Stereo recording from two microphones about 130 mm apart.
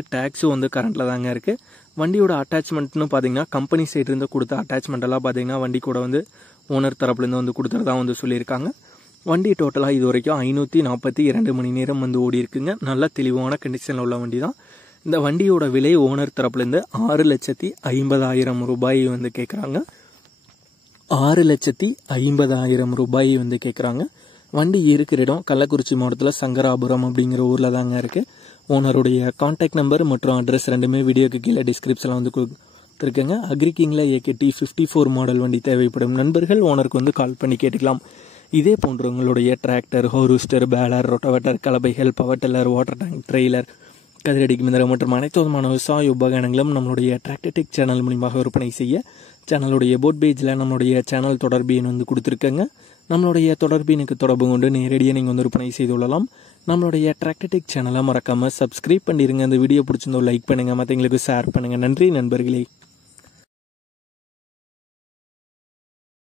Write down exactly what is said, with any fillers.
டேக்ஸும் வந்து கரண்ட்டில் தாங்க இருக்குது. வண்டியோட அட்டாச்மெண்ட்னு பார்த்தீங்கன்னா கம்பெனி சைட்லேருந்து கொடுத்த அட்டாச்மெண்ட் எல்லாம் பார்த்தீங்கன்னா வண்டி கூட வந்து ஓனர் தரப்புலேருந்து வந்து கொடுத்துறதா வந்து சொல்லியிருக்காங்க. வண்டி டோட்டலாக இது வரைக்கும் ஐநூற்றி நாற்பத்தி இரண்டு மணி நேரம் வந்து ஓடி இருக்குங்க. நல்ல தெளிவான கண்டிஷனில் உள்ள வண்டி தான். இந்த வண்டியோட விலை ஓனர் தரப்புலேருந்து ஆறு லட்சத்தி ஐம்பதாயிரம் ரூபாய் வந்து கேட்குறாங்க. ஆறு லட்சத்தி ஐம்பதாயிரம் ரூபாய் வந்து கேட்குறாங்க. வண்டி இருக்கிற இடம் கள்ளக்குறிச்சி மாவட்டத்தில் சங்கராபுரம் அப்படிங்கிற ஊரில் தாங்க இருக்குது. ஓனருடைய கான்டாக்ட் நம்பர் மற்றும் அட்ரஸ் ரெண்டுமே வீடியோக்கு கீழே டிஸ்கிரிப்ஷனில் வந்து கொடுத்துருக்கேங்க. அக்ரிகிங்கில் ஏகேடி ஃபிஃப்டி ஃபோர் மாடல் வண்டி தேவைப்படும் நண்பர்கள் ஓனருக்கு வந்து கால் பண்ணி கேட்டுக்கலாம். இதே போன்ற உங்களுடைய tractor, harvester, baler, rotavator, கலப்பைகள், power tiller, water tank, trailer, கதிரடிக்கு மிந்திரம் மற்றும் அனைத்து விதமான விவசாய உபகரணங்களும் நம்மளுடைய டிராக்டர் டெக் சேனல் மூலமாக விற்பனை செய்ய சேனலுடைய போட் பேஜில் நம்மளுடைய சேனல் தொடர்பு எண் வந்து கொடுத்துருக்கேங்க. நம்மளுடைய தொடர்பு எனக்கு தொடர்பு கொண்டு நேரடியாக நீங்கள் வந்து விற்பனை செய்து கொள்ளலாம். நம்மளுடைய டிராக்டர் டெக் சேனலை மறக்காமல் சப்ஸ்கிரைப் பண்ணிடுங்க. இந்த வீடியோ பிடிச்சிருந்தோ லைக் பண்ணுங்கள், மற்றவங்களுக்கு ஷேர் பண்ணுங்கள். நன்றி நண்பர்களே.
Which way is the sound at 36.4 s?
65° left (ahead or behind).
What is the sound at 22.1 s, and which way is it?
A man's voice, 35° left (ahead or behind).